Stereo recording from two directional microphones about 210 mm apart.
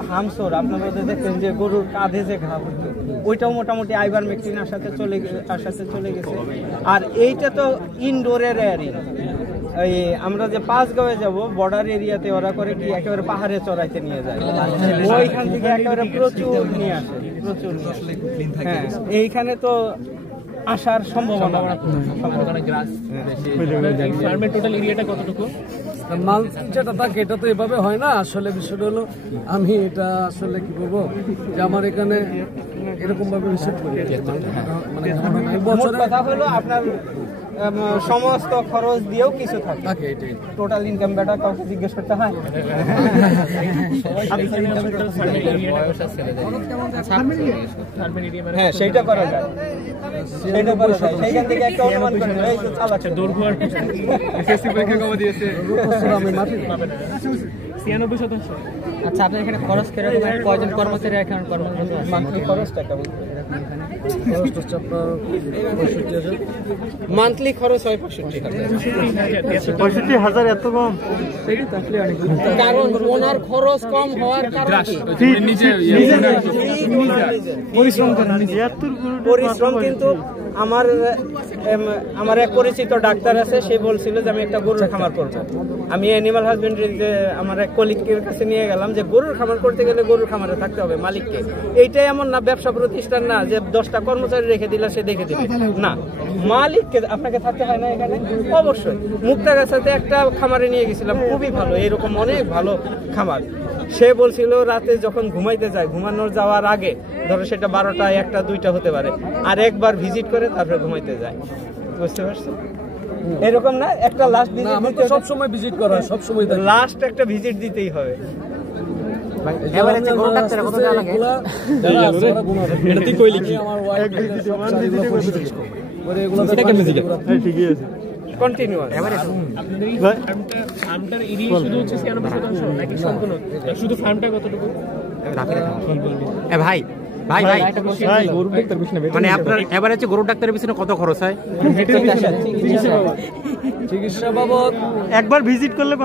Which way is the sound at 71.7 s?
15° right (ahead or behind).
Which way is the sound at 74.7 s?
55° left (ahead or behind).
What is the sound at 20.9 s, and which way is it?
Speech, 5° right (ahead or behind).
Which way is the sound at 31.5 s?
35° right (ahead or behind).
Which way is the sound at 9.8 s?
5° right (ahead or behind).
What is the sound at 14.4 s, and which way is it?
Speech, 50° left (ahead or behind).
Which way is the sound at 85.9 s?
10° right (ahead or behind).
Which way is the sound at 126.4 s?
25° right (ahead or behind).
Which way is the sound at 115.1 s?
10° left (ahead or behind).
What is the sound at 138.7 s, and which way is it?
Speech, 15° right (ahead or behind).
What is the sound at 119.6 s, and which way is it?
A man's voice, 15° right (ahead or behind).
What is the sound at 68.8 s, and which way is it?
Speech, 40° left (ahead or behind).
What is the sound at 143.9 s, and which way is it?
Speech, 5° left (ahead or behind).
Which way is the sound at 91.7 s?
5° right (ahead or behind).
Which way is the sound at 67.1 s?
35° right (ahead or behind).